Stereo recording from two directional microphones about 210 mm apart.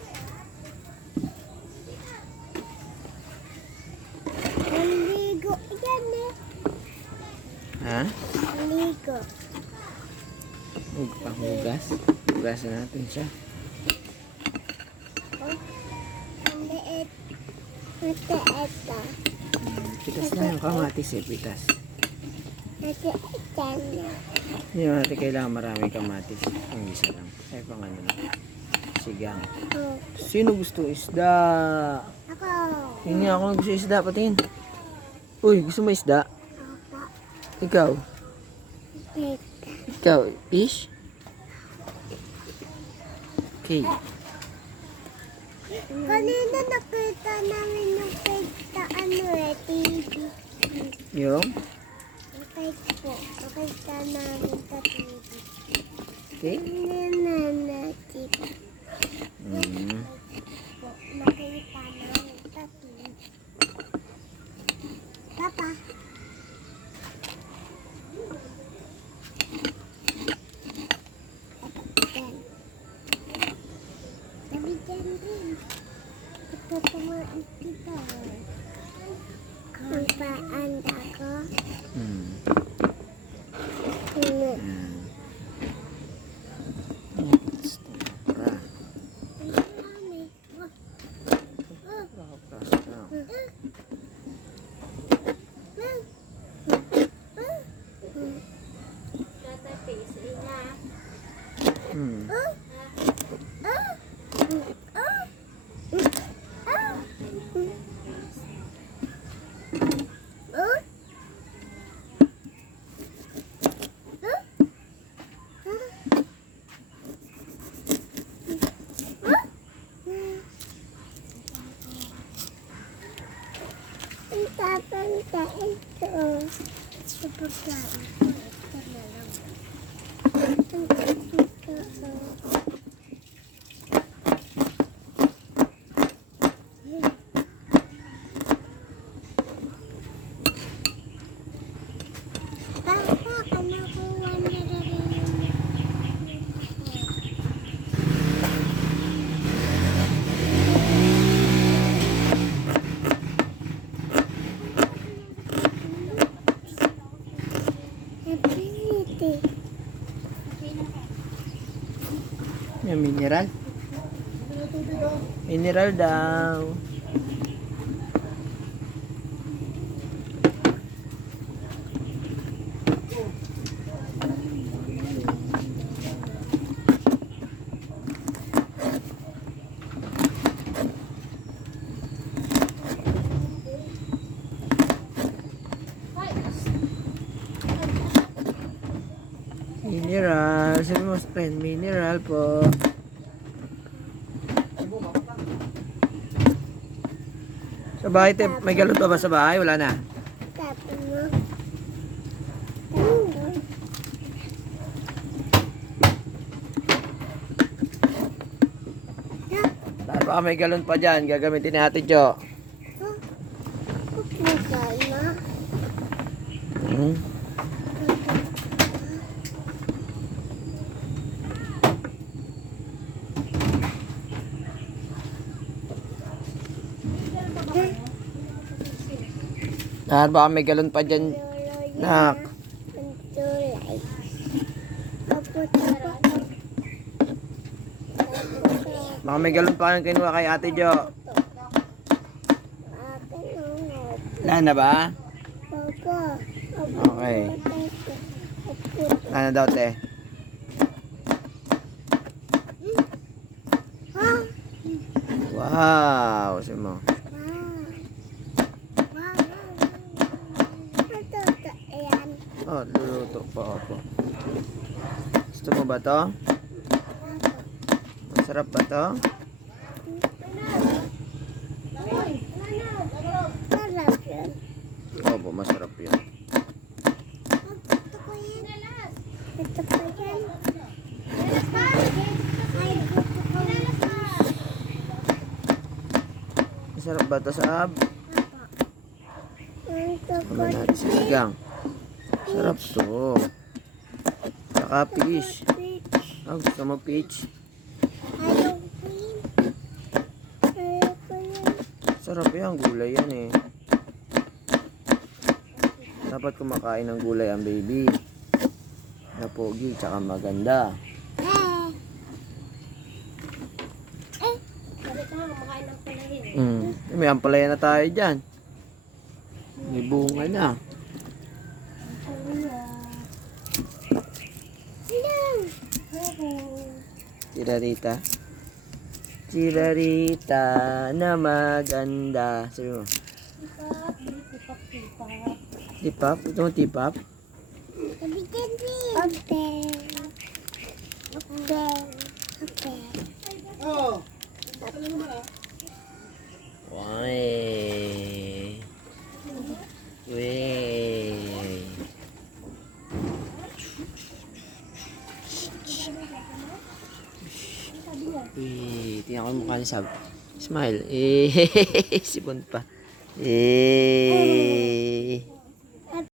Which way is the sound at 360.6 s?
Centre (ahead or behind).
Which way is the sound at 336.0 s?
15° right (ahead or behind).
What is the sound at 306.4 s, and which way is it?
Speech, 10° right (ahead or behind).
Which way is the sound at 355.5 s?
35° left (ahead or behind).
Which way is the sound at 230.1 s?
20° right (ahead or behind).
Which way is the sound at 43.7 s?
10° right (ahead or behind).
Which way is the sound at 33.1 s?
5° right (ahead or behind).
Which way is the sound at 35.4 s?
15° right (ahead or behind).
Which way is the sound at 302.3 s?
15° right (ahead or behind).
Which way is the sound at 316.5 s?
20° right (ahead or behind).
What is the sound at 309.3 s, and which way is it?
Speech, 15° right (ahead or behind).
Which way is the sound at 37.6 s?
15° right (ahead or behind).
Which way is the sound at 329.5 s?
15° right (ahead or behind).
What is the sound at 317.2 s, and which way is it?
Speech, 15° right (ahead or behind).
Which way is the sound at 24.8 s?
5° right (ahead or behind).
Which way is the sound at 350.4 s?
30° left (ahead or behind).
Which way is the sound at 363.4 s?
10° right (ahead or behind).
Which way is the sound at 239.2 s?
15° right (ahead or behind).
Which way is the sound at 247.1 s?
20° right (ahead or behind).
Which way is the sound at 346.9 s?
35° left (ahead or behind).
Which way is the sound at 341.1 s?
45° right (ahead or behind).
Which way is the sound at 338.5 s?
45° right (ahead or behind).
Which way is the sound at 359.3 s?
30° left (ahead or behind).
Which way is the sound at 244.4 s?
40° right (ahead or behind).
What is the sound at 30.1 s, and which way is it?
Speech, 10° right (ahead or behind).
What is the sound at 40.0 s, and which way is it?
Speech, 20° right (ahead or behind).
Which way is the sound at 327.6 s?
15° right (ahead or behind).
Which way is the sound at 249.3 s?
15° right (ahead or behind).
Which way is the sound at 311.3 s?
50° right (ahead or behind).